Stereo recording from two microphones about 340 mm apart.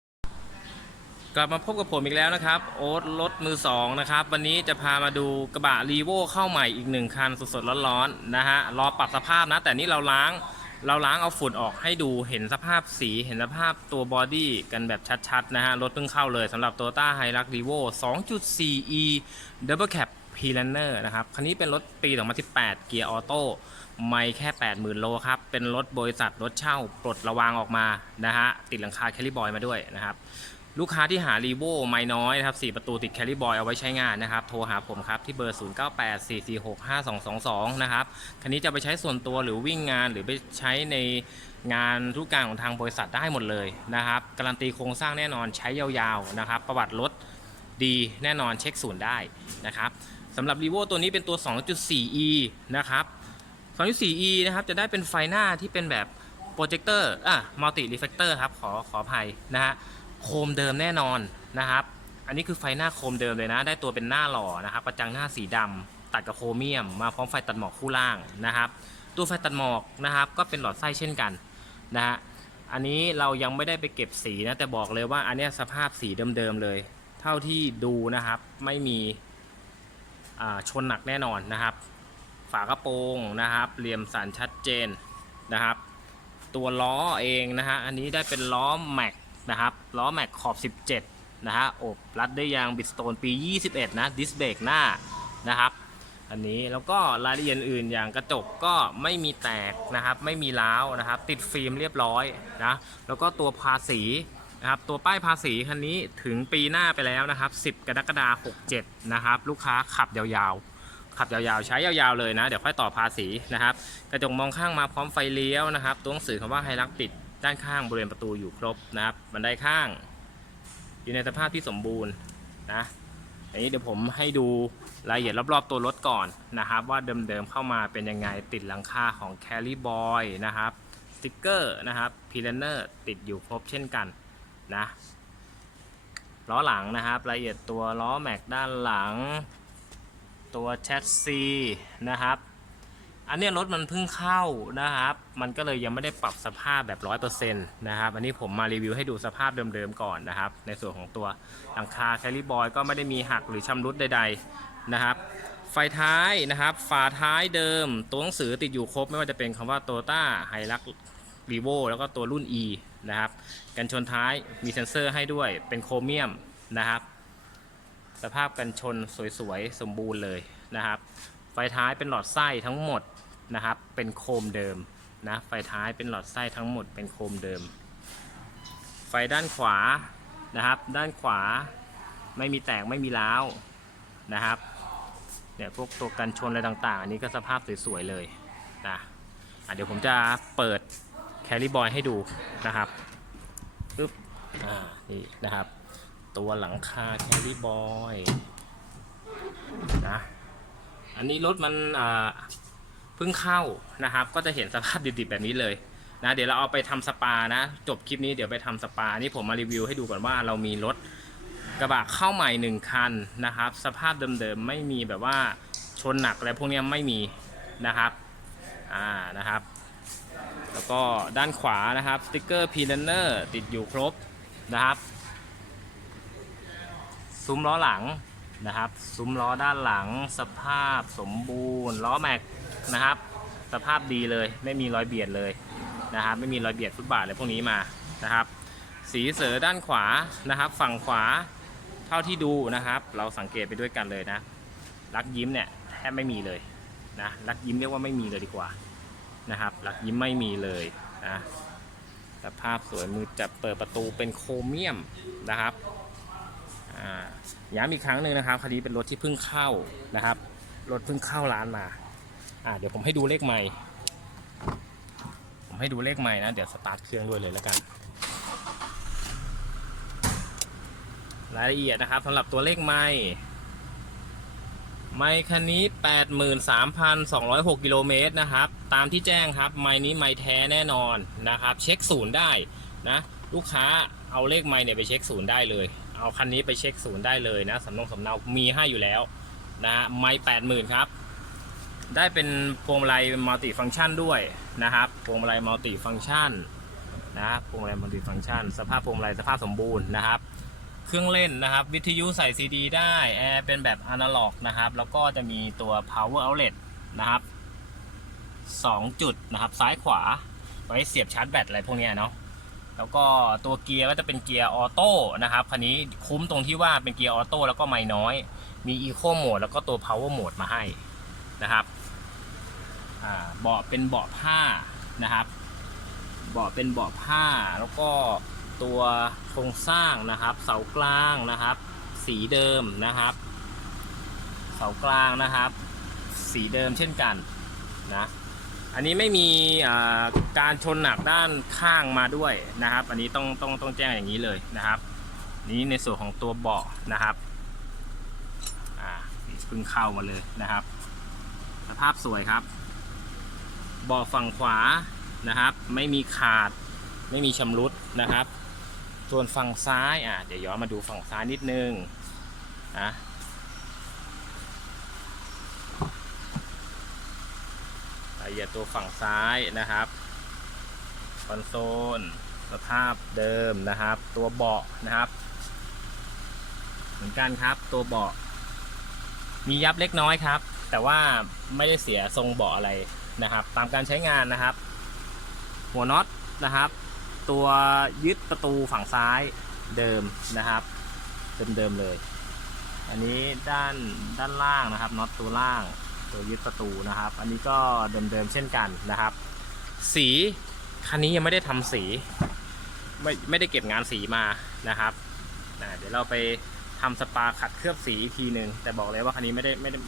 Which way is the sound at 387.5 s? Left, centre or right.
Centre.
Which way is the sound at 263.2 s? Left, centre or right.
Centre.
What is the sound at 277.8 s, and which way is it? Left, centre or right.
Speech, centre.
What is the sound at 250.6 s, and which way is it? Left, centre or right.
Speech, centre.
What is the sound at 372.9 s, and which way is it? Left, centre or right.
Speech, centre.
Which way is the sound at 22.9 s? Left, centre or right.
Centre.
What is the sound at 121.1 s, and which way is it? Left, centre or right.
Speech, centre.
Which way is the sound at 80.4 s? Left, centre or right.
Centre.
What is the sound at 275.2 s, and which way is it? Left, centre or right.
Speech, centre.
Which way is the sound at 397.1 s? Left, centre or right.
Centre.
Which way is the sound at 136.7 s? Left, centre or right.
Centre.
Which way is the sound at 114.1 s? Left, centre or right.
Centre.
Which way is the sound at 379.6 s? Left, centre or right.
Centre.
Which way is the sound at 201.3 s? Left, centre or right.
Centre.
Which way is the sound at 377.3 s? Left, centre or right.
Centre.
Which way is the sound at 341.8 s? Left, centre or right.
Centre.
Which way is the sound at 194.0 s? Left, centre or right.
Centre.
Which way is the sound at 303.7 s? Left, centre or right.
Right.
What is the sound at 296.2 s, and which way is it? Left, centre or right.
Speech, centre.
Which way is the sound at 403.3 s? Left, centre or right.
Centre.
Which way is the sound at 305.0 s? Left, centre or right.
Centre.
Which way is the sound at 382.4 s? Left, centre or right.
Right.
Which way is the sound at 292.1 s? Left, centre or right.
Centre.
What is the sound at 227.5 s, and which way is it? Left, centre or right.
Speech, centre.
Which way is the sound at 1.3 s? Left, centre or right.
Centre.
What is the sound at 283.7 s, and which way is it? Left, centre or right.
Speech, centre.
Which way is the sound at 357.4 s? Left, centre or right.
Centre.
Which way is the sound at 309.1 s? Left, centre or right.
Centre.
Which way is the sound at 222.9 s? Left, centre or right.
Centre.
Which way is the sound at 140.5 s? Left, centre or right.
Centre.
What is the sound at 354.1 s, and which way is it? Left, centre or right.
Speech, centre.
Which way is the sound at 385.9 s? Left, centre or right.
Centre.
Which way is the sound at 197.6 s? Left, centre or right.
Right.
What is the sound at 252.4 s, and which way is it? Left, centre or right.
Speech, centre.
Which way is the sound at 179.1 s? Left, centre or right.
Centre.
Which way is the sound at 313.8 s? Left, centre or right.
Centre.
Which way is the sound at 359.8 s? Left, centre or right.
Centre.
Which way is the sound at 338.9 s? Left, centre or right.
Centre.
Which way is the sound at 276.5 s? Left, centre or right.
Centre.